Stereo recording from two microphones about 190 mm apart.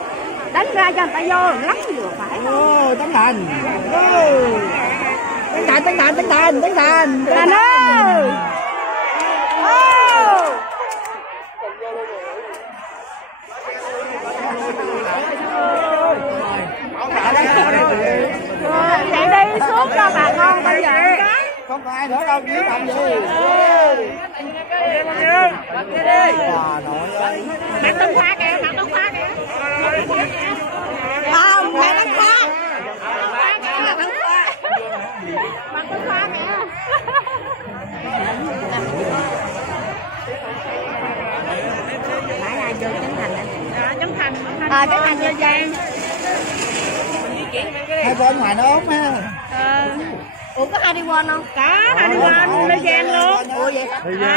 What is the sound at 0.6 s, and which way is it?
Speech, 10° right (ahead or behind).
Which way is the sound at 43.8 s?
55° right (ahead or behind).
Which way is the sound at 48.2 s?
45° left (ahead or behind).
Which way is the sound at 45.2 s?
50° right (ahead or behind).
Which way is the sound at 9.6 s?
15° right (ahead or behind).